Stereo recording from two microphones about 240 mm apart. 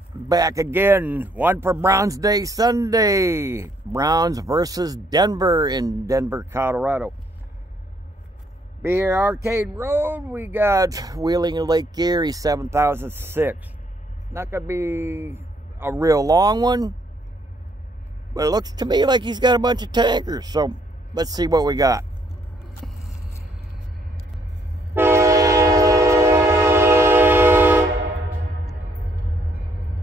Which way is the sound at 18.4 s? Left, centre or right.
Centre.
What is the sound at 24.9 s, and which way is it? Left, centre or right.
Train, centre.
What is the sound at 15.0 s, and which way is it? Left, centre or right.
A man's voice, centre.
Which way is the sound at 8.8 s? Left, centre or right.
Centre.